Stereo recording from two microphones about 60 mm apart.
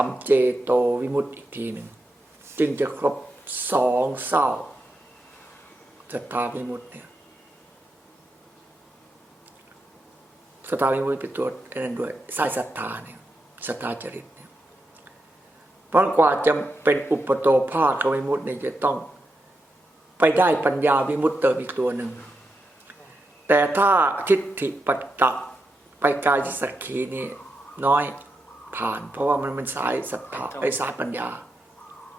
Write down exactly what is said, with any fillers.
ทำเจโตวิมุตติอีกทีหนึ่งจึงจะครบสองเศร้าสัทธาวิมุตติเนี่ยสัทธาวิมุตติเป็นตัวนั้นด้วยสายศรัทธาเนี่ยศรัทธาจริตเนี่ยเพราะกว่าจะเป็นอุปโตภาควิมุตติเนี่ยจะต้องไปได้ปัญญาวิมุตติเติมอีกตัวหนึ่งแต่ถ้าทิฏฐิปัตตะไปกายสักขีนี่น้อยผ่านเพราะว่ามันเป็นสายศรัทธาไอ้สายปัญญา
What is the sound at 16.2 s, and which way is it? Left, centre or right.
Speech, right.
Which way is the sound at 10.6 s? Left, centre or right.
Right.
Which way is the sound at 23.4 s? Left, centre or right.
Right.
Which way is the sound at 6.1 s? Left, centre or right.
Right.